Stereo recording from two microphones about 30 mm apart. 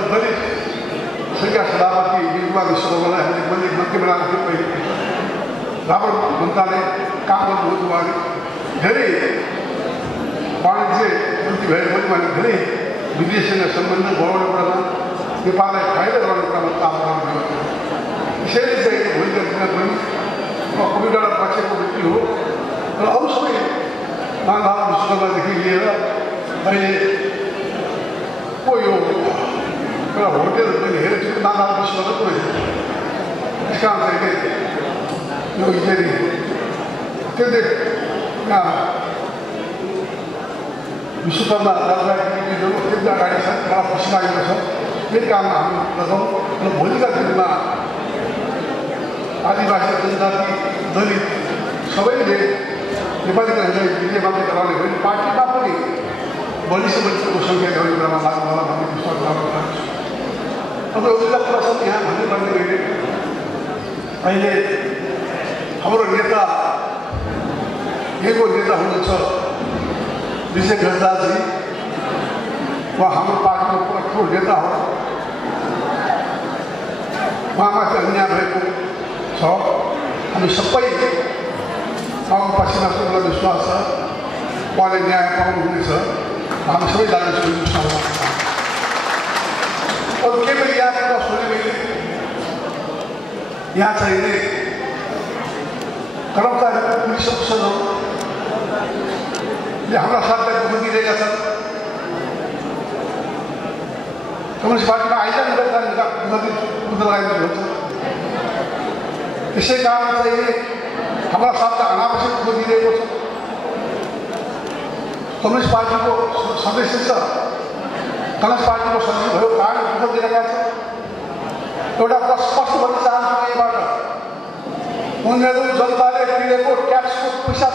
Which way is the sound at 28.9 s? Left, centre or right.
Centre.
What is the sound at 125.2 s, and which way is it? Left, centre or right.
A man's voice, right.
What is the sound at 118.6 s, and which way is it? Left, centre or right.
A man's voice, centre.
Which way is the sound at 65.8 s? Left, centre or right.
Right.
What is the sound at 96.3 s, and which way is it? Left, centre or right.
A man's voice, right.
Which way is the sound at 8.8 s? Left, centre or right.
Right.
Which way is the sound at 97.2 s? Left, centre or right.
Centre.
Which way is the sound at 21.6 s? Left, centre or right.
Centre.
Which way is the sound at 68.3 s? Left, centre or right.
Centre.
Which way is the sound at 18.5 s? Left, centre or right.
Centre.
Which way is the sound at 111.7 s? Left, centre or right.
Centre.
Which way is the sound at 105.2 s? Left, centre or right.
Centre.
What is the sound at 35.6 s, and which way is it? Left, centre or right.
A man's voice, centre.